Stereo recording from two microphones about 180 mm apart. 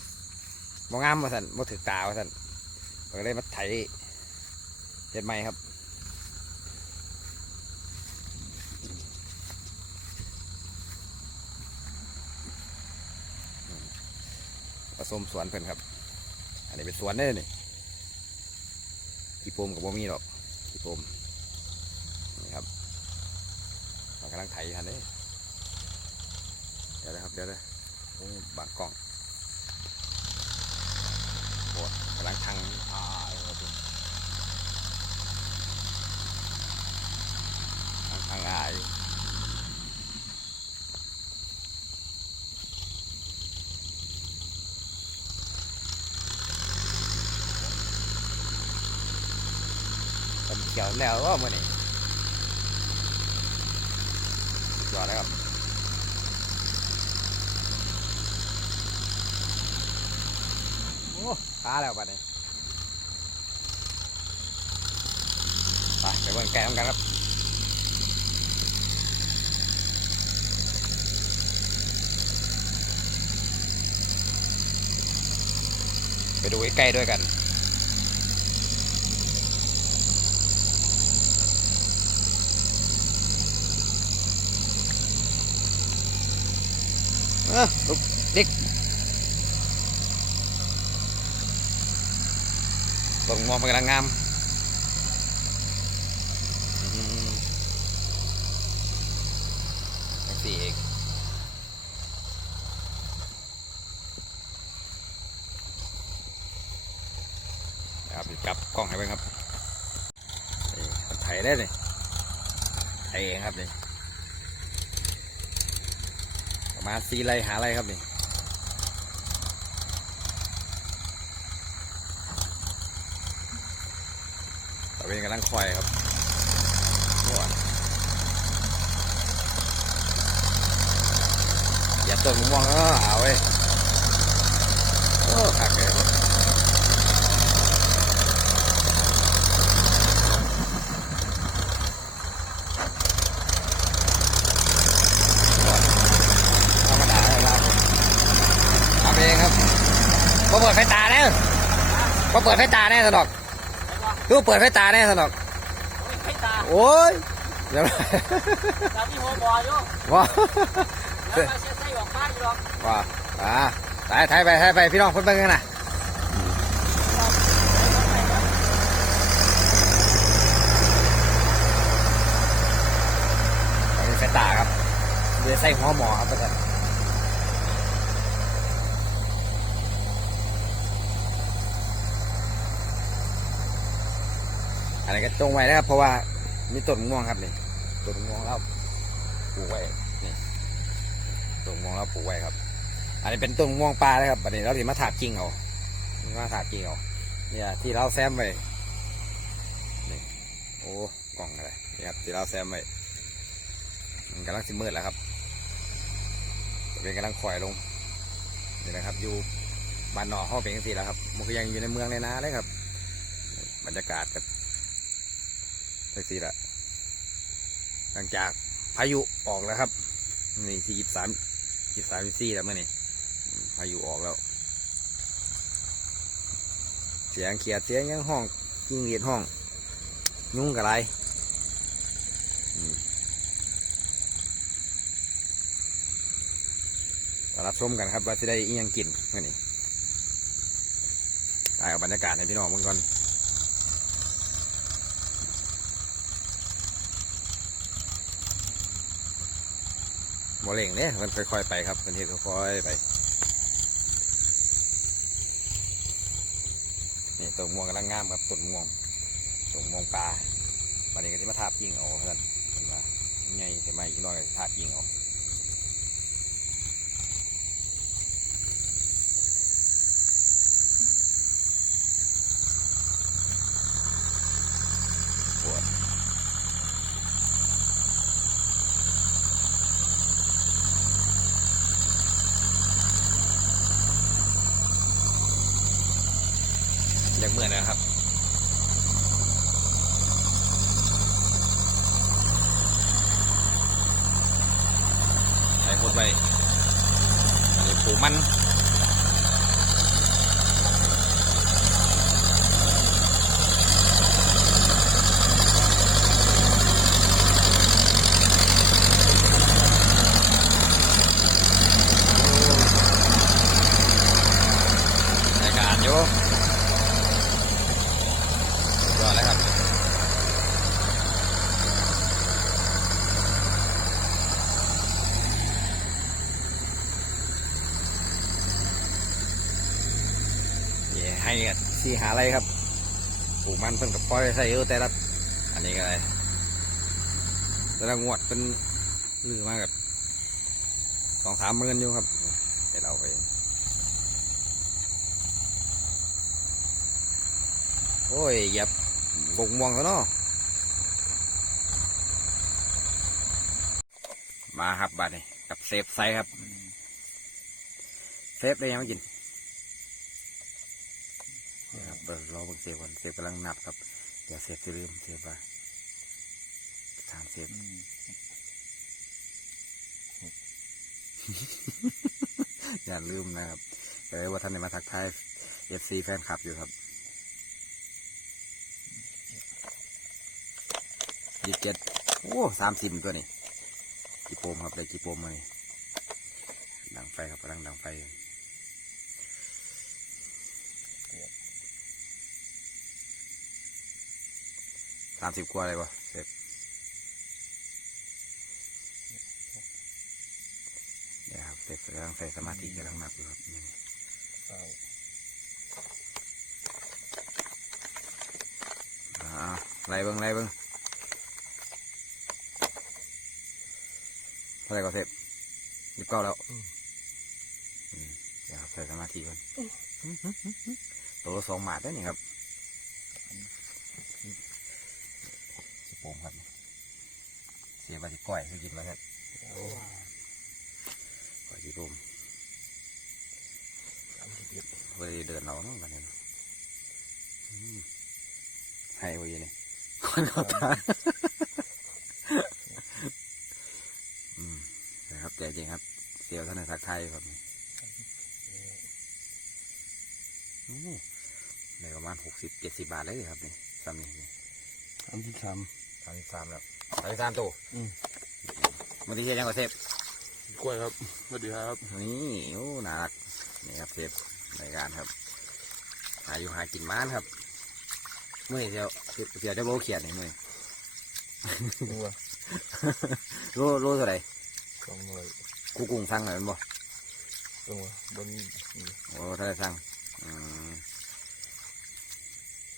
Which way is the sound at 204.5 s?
10° left (ahead or behind).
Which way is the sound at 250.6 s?
15° left (ahead or behind).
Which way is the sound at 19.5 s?
10° left (ahead or behind).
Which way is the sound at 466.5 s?
15° left (ahead or behind).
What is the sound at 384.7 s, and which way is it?
Speech, 20° left (ahead or behind).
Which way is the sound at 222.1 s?
5° left (ahead or behind).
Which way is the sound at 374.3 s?
15° left (ahead or behind).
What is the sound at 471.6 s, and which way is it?
Speech, 10° left (ahead or behind).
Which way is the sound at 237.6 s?
5° left (ahead or behind).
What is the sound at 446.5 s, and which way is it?
Speech, 5° left (ahead or behind).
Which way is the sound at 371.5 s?
20° left (ahead or behind).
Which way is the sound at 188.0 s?
20° right (ahead or behind).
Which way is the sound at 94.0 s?
60° right (ahead or behind).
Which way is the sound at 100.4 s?
Centre (ahead or behind).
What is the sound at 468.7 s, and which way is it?
Speech, 5° left (ahead or behind).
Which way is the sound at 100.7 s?
25° right (ahead or behind).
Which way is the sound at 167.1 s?
5° right (ahead or behind).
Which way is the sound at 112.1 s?
20° left (ahead or behind).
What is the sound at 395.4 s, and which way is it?
Speech, centre (ahead or behind).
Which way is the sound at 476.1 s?
10° left (ahead or behind).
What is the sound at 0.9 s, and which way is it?
Cricket, 5° left (ahead or behind).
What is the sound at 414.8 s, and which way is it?
Speech, 20° left (ahead or behind).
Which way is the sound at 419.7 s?
5° right (ahead or behind).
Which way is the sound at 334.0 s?
Centre (ahead or behind).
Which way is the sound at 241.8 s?
5° left (ahead or behind).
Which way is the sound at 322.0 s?
Centre (ahead or behind).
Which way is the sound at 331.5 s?
Centre (ahead or behind).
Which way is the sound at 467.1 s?
5° left (ahead or behind).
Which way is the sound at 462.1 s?
15° left (ahead or behind).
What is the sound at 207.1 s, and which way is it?
Speech, 5° left (ahead or behind).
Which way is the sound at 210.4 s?
5° left (ahead or behind).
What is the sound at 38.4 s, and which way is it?
Speech, 15° left (ahead or behind).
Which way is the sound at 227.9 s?
5° left (ahead or behind).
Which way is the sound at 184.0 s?
20° right (ahead or behind).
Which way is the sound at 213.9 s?
5° left (ahead or behind).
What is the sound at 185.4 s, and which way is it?
Speech, 15° left (ahead or behind).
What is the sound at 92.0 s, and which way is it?
Vehicle, 55° right (ahead or behind).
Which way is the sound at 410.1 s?
10° left (ahead or behind).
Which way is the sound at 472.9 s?
20° left (ahead or behind).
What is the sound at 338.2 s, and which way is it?
Speech, 10° left (ahead or behind).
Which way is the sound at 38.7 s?
5° right (ahead or behind).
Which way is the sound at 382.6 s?
20° left (ahead or behind).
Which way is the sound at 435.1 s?
5° left (ahead or behind).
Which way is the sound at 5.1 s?
5° left (ahead or behind).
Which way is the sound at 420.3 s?
10° left (ahead or behind).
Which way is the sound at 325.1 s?
25° left (ahead or behind).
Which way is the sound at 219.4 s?
15° left (ahead or behind).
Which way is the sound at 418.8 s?
5° left (ahead or behind).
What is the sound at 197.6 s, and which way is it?
Speech, 10° left (ahead or behind).